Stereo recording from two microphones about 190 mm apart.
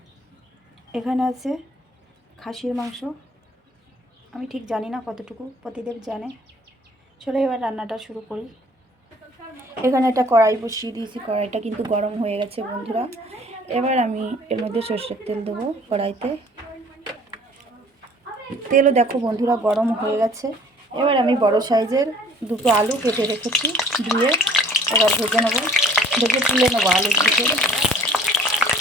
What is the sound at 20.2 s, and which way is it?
Speech, 20° right (ahead or behind).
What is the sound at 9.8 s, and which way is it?
A woman's voice, 15° right (ahead or behind).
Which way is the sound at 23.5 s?
5° left (ahead or behind).